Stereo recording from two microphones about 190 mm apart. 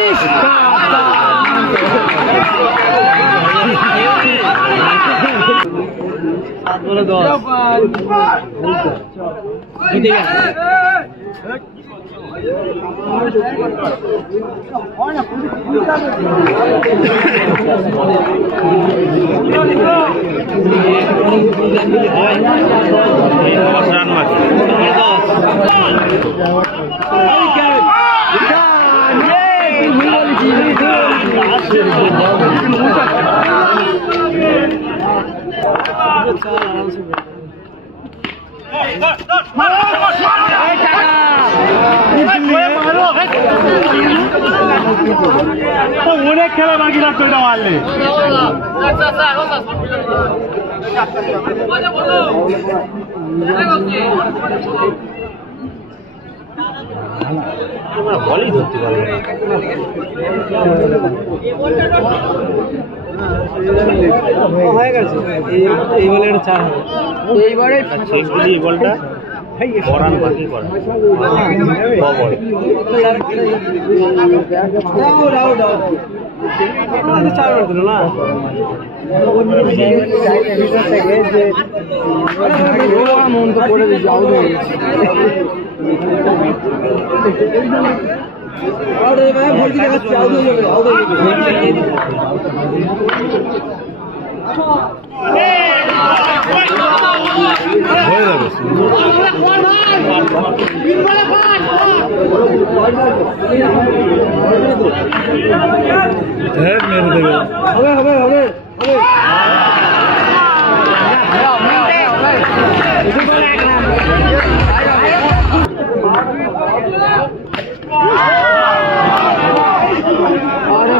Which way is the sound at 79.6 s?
50° left (ahead or behind).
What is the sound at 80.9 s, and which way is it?
A man's voice, 45° left (ahead or behind).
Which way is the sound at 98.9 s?
50° left (ahead or behind).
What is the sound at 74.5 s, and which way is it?
A man's voice, 45° left (ahead or behind).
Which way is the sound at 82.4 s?
50° left (ahead or behind).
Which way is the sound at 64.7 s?
45° right (ahead or behind).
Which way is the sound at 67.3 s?
45° left (ahead or behind).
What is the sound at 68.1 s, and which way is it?
A man's voice, 30° right (ahead or behind).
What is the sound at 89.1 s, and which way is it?
A man's voice, 50° left (ahead or behind).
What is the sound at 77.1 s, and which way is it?
A man's voice, 35° right (ahead or behind).